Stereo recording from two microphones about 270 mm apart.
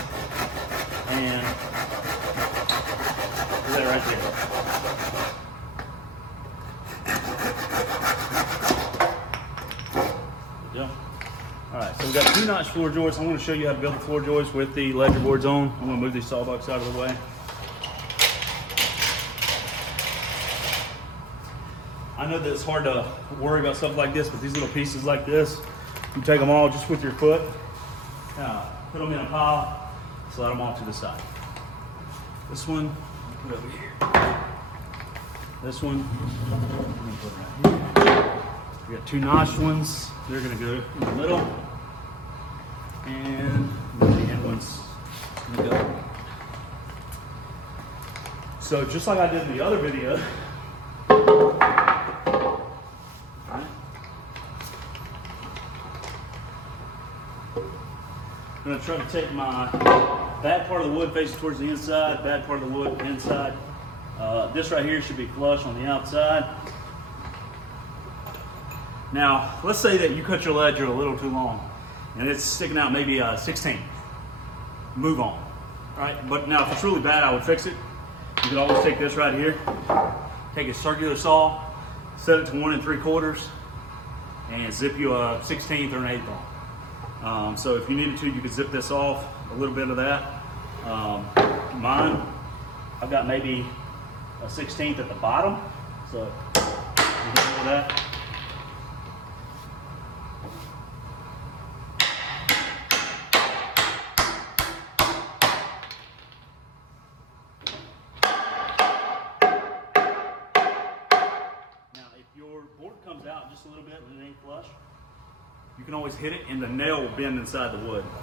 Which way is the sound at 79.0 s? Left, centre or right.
Centre.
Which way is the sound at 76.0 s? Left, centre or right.
Centre.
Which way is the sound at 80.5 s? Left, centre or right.
Centre.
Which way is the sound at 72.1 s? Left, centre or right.
Centre.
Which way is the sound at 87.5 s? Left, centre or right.
Centre.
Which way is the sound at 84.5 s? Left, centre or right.
Centre.